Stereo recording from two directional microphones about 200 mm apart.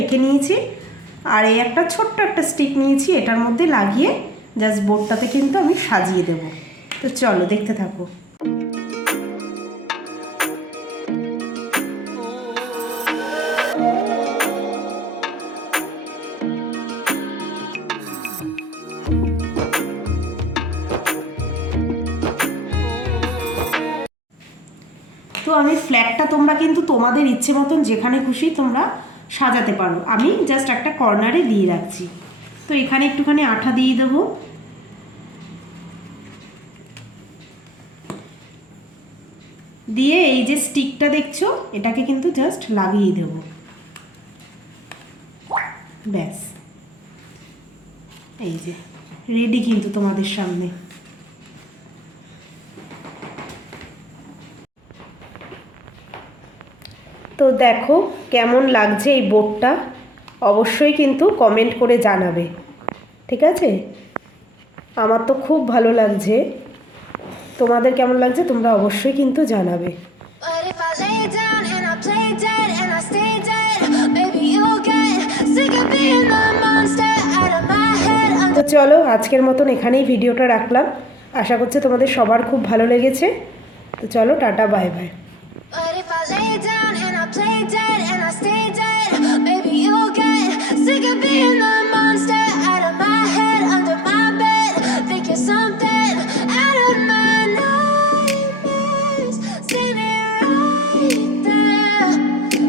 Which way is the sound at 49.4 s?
35° left (ahead or behind).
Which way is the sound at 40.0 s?
40° left (ahead or behind).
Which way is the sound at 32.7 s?
40° left (ahead or behind).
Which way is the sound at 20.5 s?
Centre (ahead or behind).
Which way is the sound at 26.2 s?
35° left (ahead or behind).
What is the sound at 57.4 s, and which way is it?
A woman's voice, 10° left (ahead or behind).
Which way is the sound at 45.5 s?
25° right (ahead or behind).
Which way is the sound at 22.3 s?
5° left (ahead or behind).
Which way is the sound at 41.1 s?
40° left (ahead or behind).